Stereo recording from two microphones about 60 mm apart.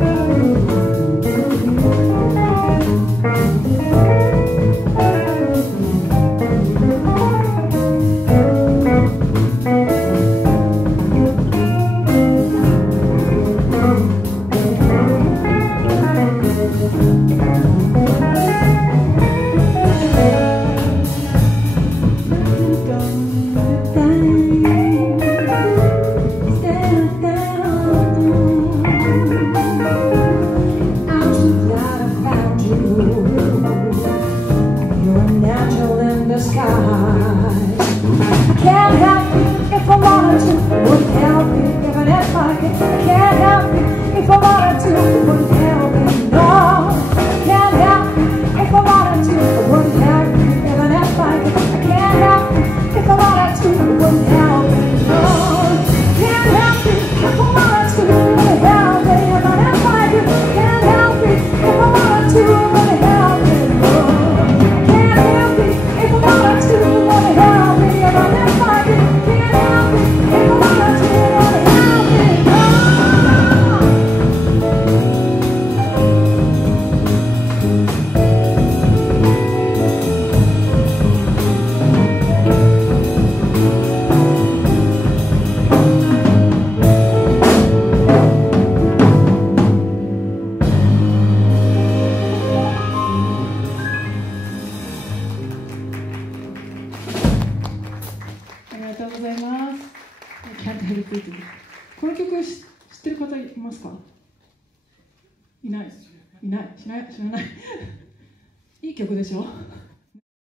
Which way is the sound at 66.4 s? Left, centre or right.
Left.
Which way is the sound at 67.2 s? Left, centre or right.
Centre.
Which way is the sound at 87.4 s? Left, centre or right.
Left.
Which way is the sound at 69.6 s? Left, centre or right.
Centre.